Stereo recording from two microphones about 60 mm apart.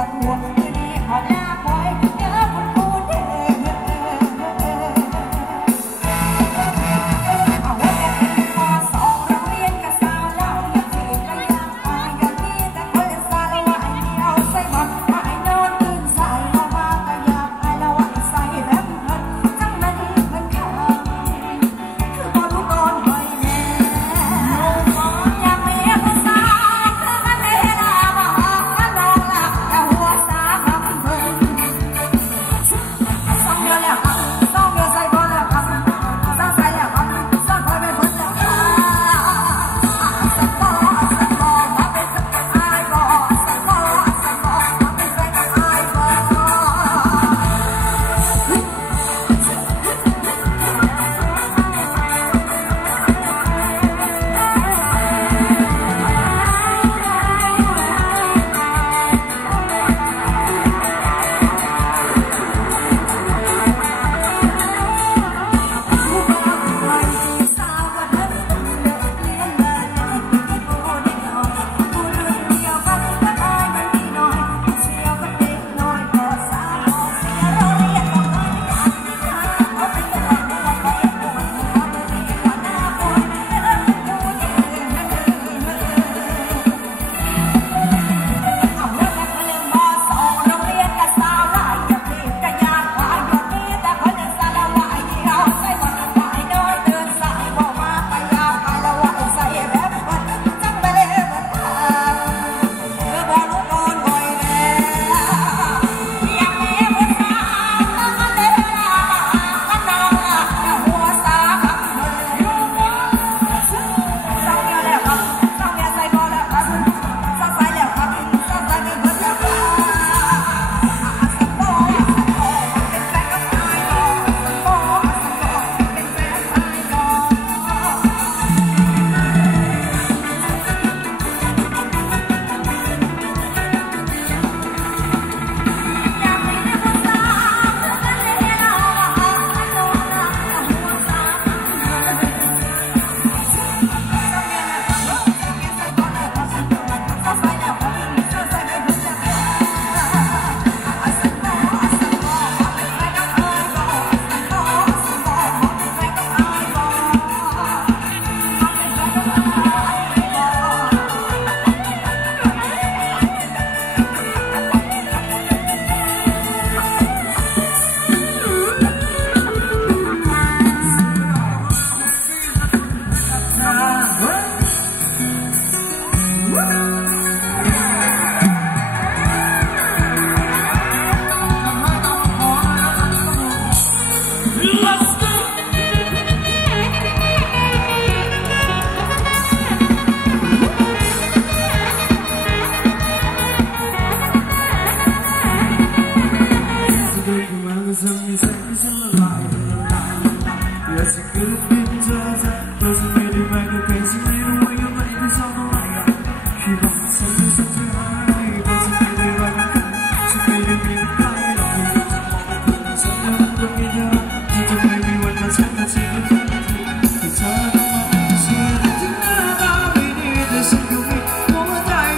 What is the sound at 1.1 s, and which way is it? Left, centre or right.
Music, centre.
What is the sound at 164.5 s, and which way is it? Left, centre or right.
Music, left.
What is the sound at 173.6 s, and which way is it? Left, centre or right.
Music, left.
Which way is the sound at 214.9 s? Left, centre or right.
Centre.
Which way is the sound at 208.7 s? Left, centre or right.
Left.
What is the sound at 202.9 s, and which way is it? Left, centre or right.
Music, left.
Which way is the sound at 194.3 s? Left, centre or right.
Left.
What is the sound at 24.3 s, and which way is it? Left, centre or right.
Music, left.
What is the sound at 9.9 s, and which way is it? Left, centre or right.
Music, centre.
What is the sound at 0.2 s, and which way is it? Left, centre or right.
Music, centre.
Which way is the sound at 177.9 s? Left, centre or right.
Left.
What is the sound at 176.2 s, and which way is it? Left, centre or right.
Music, left.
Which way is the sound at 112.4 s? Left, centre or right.
Left.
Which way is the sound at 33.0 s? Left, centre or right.
Left.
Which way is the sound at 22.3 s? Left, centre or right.
Left.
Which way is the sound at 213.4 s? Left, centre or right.
Left.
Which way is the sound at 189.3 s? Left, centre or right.
Centre.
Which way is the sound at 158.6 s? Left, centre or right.
Left.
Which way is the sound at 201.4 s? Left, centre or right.
Left.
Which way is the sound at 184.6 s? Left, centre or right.
Left.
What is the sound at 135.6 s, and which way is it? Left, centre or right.
Music, left.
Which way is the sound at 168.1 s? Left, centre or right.
Left.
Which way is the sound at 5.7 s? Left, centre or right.
Centre.